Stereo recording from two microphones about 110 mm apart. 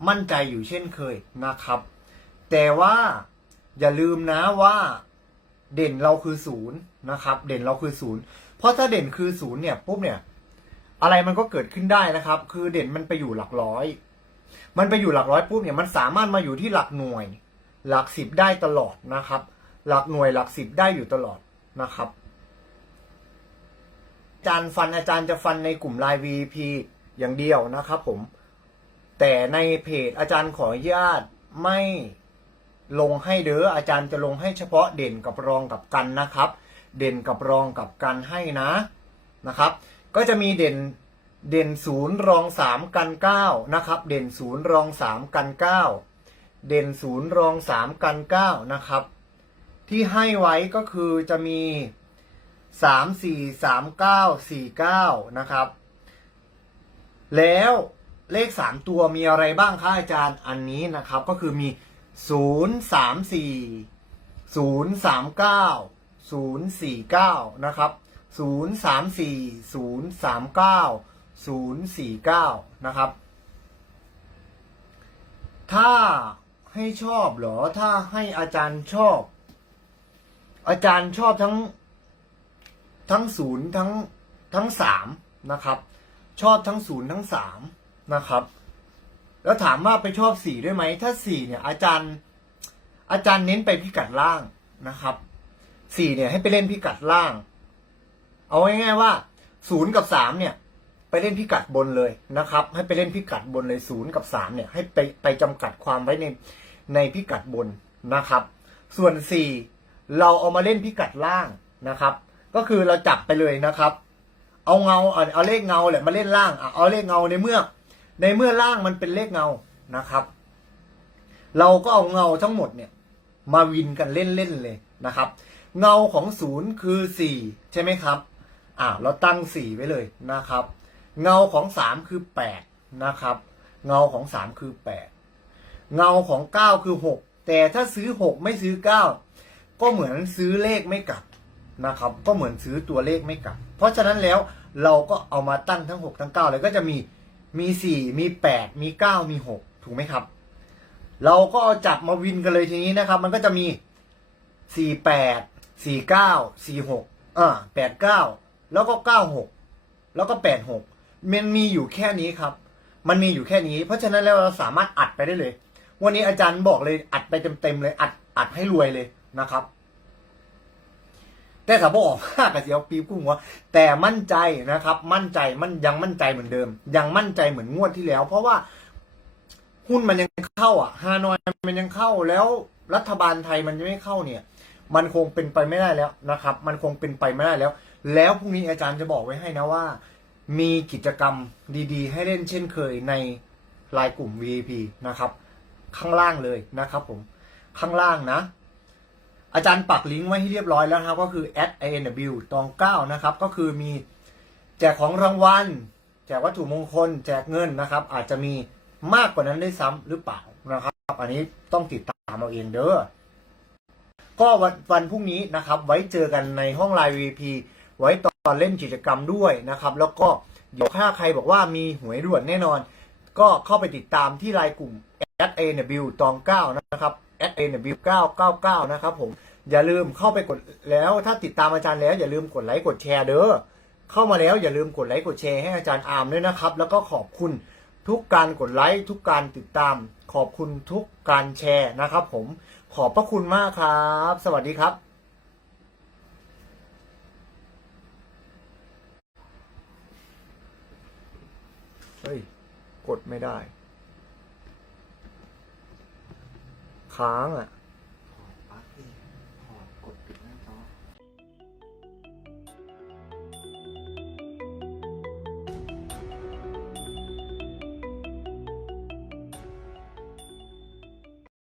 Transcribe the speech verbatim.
มั่นใจอยู่เช่นเคยนะครับแต่ว่าอย่าลืมนะว่าเด่นเราคือศูนย์นะครับเด่นเราคือศูนย์เพราะถ้าเด่นคือศูนย์เนี่ยปุ๊บเนี่ยอะไรมันก็เกิดขึ้นได้นะครับคือเด่นมันไปอยู่หลักร้อยมันไปอยู่หลักร้อยปุ๊บเนี่ยมันสามารถมาอยู่ที่หลักหน่วยหลักสิบได้ตลอดนะครับหลักหน่วยหลักสิบได้อยู่ตลอดนะครับอาจารย์ฟันอาจารย์จะฟันในกลุ่มไลน์ วี ไอ พี อย่างเดียวนะครับผมแต่ในเพจอาจารย์ขออนุญาตไม่ลงให้เด้ออาจารย์จะลงให้เฉพาะเด่นกับรองกับกันนะครับเด่นกับรองกับกันให้นะนะครับก็จะมีเด่นเด่นศูนย์รองสามกันเก้านะครับเด่นศูนย์รองสามกันเก้าเด่นศูนย์รองสามกันเก้านะครับที่ให้ไว้ก็คือจะมีสาม สี่ สาม เก้า สี่ เก้านะครับแล้วเลขสามตัวมีอะไรบ้างคะอาจารย์อันนี้นะครับก็คือมีศูนย์ สาม สี่ ศูนย์ สาม เก้า ศูนย์ สี่ เก้านะครับศูนย์ สาม สี่ ศูนย์ สาม เก้า ศูนย์ สี่ เก้านะครับถ้าให้ชอบเหรอถ้าให้อาจารย์ชอบอาจารย์ชอบทั้งทั้งศูนย์ทั้งทั้งสามนะครับชอบทั้งศูนย์ทั้งสามนะครับแล้วถามว่าไปชอบสี่ด้วยไหมถ้าสี่เนี่ยอาจารย์อาจารย์เน้นไปพิกัดล่างนะครับสี่เนี่ยให้ไปเล่นพิกัดล่างเอาง่ายๆว่าศูนย์กับสามเนี่ยไปเล่นพิกัดบนเลยนะครับให้ไปเล่นพิกัดบนเลยศูนย์กับสามเนี่ยให้ไปไปจำกัดความไว้ในในพิกัดบนนะครับส่วนสี่เราเอามาเล่นพิกัดล่างนะครับก็คือเราจับไปเลยนะครับเอาเงาเอาเลขเงาแหละมาเล่นล่างเอาเลขเงาในเมื่อในเมื่อล่างมันเป็นเลขเงานะครับเราก็เอาเงาทั้งหมดเนี่ยมาวินกันเล่นๆเลยนะครับเงาของศูนย์คือสี่ใช่ไหมครับอ่าเราตั้งสี่ไว้เลยนะครับเงาของสามคือแปดนะครับเงาของสามคือแปดเงาของเก้าคือหกแต่ถ้าซื้อหกไม่ซื้อเก้าก็เหมือนซื้อเลขไม่กลับนะครับก็เหมือนซื้อตัวเลขไม่กลับเพราะฉะนั้นแล้วเราก็เอามาตั้งทั้งหกทั้งเก้าเลยก็จะมีมีสี่มีแปดมีเก้ามีหกถูกไหมครับเราก็เอาจับมาวินกันเลยทีนี้นะครับมันก็จะมีสี่แปดสี่เก้าสี่หกอ่าแปดเก้าแล้วก็เก้าหกแล้วก็แปดหกมันมีอยู่แค่นี้ครับมันมีอยู่แค่นี้เพราะฉะนั้นแล้วเราสามารถอัดไปได้เลยวันนี้อาจารย์บอกเลยอัดไปเต็มๆเลยอัดอัดให้รวยเลยนะครับแต่ถ้าบอกห้ากระเสียวปีกุ้งวะแต่มั่นใจนะครับมั่นใจมันยังมั่นใจเหมือนเดิมยังมั่นใจเหมือนงวดที่แล้วเพราะว่าหุ้นมันยังเข้าอ่ะฮานอยมันยังเข้าแล้วรัฐบาลไทยมันยังไม่เข้าเนี่ยมันคงเป็นไปไม่ได้แล้วนะครับมันคงเป็นไปไม่ได้แล้วแล้วพรุ่งนี้อาจารย์จะบอกไว้ให้นะว่ามีกิจกรรมดีๆให้เล่นเช่นเคยในไลน์กลุ่ม วี ไอ พี นะครับข้างล่างเลยนะครับผมข้างล่างนะอาจารย์ปักลิงก์ไว้ให้เรียบร้อยแล้วนะครับก็คือ แอท ไอ เอ็น ดับเบิลยู ตองเก้านะครับก็คือมีแจกของรางวัลแจกวัตถุมงคลแจกเงินนะครับอาจจะมีมากกว่านั้นได้ซ้ำหรือเปล่านะครับอันนี้ต้องติดตามเอาเองเด้อก็วันวันพรุ่งนี้นะครับไว้เจอกันในห้องไลน์ วี ไอ พี ไว้ตอนเล่นกิจกรรมด้วยนะครับแล้วก็เดี๋ยวถ้าใครบอกว่ามีหวยด่วนแน่นอนก็เข้าไปติดตามที่ไลน์กลุ่ม แอท ไอ เอ็น ดับเบิลยู ตองเก้านะครับแอท เอ็น ดับเบิลยู เก้า เก้า เก้านะครับผมอย่าลืมเข้าไปกดแล้วถ้าติดตามอาจารย์แล้วอย่าลืมกดไลค์กดแชร์เด้อเข้ามาแล้วอย่าลืมกดไลค์กดแชร์ให้อาจารย์อาร์มด้วยนะครับแล้วก็ขอบคุณทุกการกดไลค์ทุกการติดตามขอบคุณทุกการแชร์นะครับผมขอบพระคุณมากครับสวัสดีครับเฮ้ยกดไม่ได้ค้างอ่ะ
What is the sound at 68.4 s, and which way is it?
Speech, 20° right (ahead or behind).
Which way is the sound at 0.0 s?
15° right (ahead or behind).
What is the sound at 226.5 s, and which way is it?
Speech, 15° right (ahead or behind).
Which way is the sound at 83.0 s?
15° right (ahead or behind).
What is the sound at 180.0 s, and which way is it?
Speech, 20° right (ahead or behind).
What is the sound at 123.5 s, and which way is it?
A man's voice, 20° right (ahead or behind).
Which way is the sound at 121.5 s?
15° right (ahead or behind).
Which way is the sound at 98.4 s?
15° right (ahead or behind).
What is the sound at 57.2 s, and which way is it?
Speech, 20° right (ahead or behind).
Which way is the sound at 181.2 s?
10° right (ahead or behind).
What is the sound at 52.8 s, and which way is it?
Speech, 15° right (ahead or behind).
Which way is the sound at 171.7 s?
20° right (ahead or behind).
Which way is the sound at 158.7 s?
15° right (ahead or behind).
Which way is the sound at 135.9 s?
15° right (ahead or behind).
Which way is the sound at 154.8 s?
15° right (ahead or behind).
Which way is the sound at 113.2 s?
15° right (ahead or behind).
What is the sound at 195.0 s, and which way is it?
Speech, 20° right (ahead or behind).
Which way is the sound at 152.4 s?
10° right (ahead or behind).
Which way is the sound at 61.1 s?
15° right (ahead or behind).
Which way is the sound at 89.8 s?
20° right (ahead or behind).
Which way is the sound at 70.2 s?
20° right (ahead or behind).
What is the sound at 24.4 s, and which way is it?
Speech, 20° right (ahead or behind).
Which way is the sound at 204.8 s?
20° right (ahead or behind).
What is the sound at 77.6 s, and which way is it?
Speech, 25° right (ahead or behind).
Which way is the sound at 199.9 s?
20° right (ahead or behind).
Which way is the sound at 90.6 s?
15° right (ahead or behind).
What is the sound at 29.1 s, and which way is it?
Speech, 20° right (ahead or behind).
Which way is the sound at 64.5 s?
20° right (ahead or behind).